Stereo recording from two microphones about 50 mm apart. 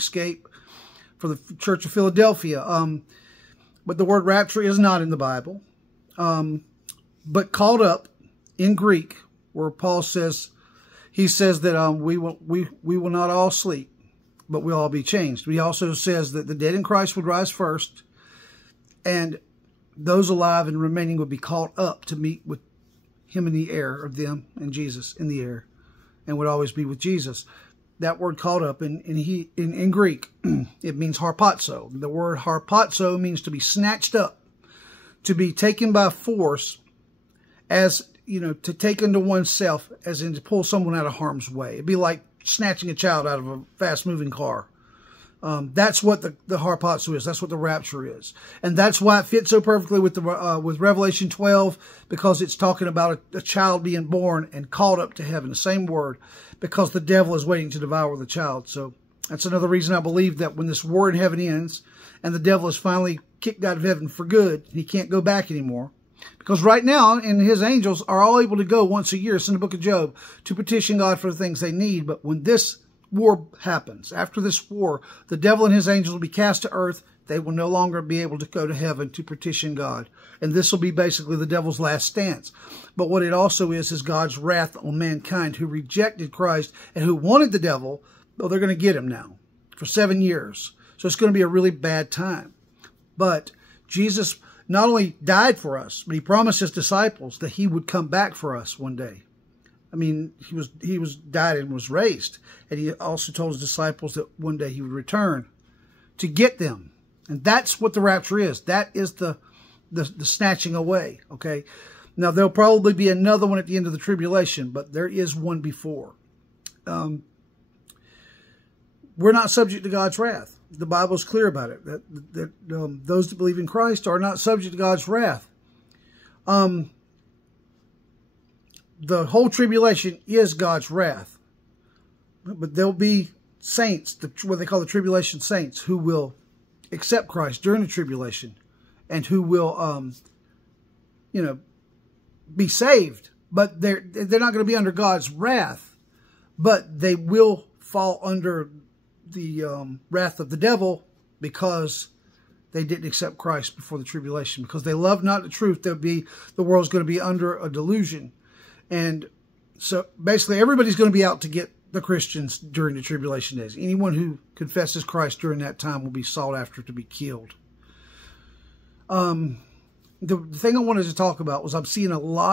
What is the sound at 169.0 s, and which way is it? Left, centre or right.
Speech, right.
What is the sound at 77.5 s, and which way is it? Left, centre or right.
Speech, right.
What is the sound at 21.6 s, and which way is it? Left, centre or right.
Speech, right.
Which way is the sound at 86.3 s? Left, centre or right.
Right.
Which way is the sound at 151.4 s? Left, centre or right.
Right.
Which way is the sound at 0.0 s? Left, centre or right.
Right.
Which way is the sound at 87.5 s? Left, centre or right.
Right.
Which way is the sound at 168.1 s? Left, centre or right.
Right.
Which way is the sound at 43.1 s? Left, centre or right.
Right.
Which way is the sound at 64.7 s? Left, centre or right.
Right.